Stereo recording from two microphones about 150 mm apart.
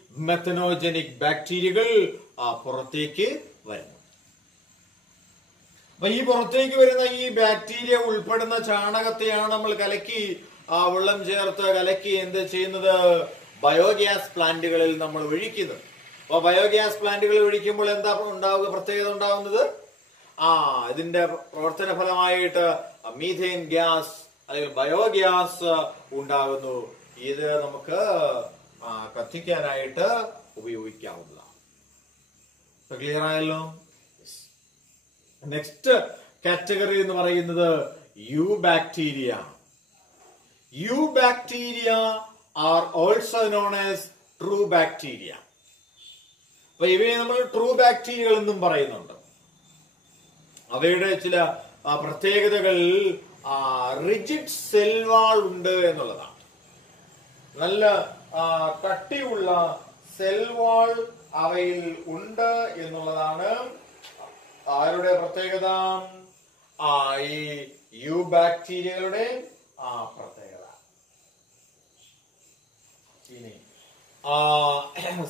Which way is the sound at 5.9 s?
45° left (ahead or behind).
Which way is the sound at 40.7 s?
55° left (ahead or behind).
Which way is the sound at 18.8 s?
50° left (ahead or behind).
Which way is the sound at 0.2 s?
45° left (ahead or behind).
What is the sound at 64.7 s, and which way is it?
A man's voice, 65° left (ahead or behind).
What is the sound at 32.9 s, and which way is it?
Speech, 55° left (ahead or behind).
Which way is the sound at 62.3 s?
70° left (ahead or behind).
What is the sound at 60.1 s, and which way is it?
Speech, 65° left (ahead or behind).